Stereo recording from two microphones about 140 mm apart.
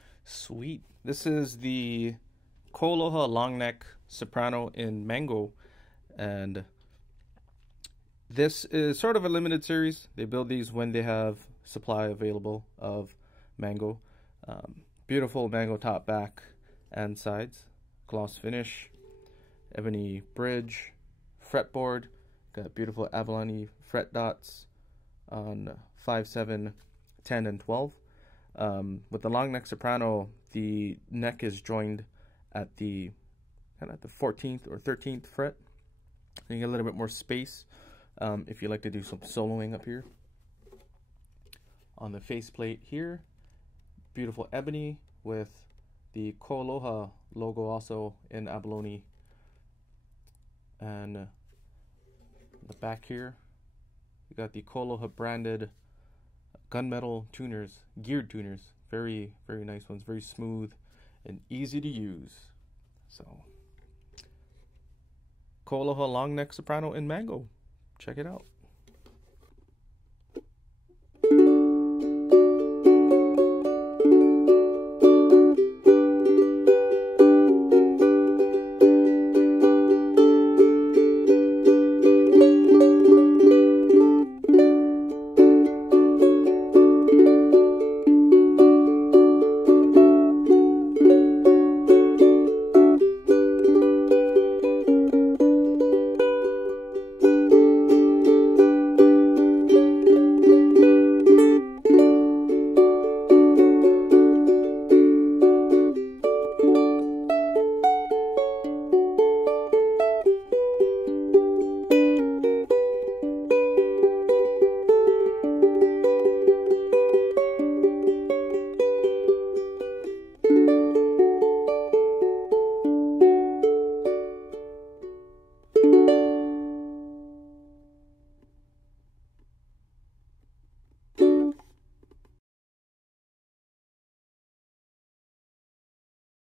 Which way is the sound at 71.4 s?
20° right (ahead or behind).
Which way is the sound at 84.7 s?
15° right (ahead or behind).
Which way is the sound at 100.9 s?
15° right (ahead or behind).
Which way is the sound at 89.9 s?
35° right (ahead or behind).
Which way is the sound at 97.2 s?
20° right (ahead or behind).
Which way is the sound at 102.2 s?
30° right (ahead or behind).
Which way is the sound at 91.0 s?
35° right (ahead or behind).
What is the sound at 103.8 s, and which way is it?
Music, 20° right (ahead or behind).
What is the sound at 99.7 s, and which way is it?
Music, 35° right (ahead or behind).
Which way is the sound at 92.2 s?
15° right (ahead or behind).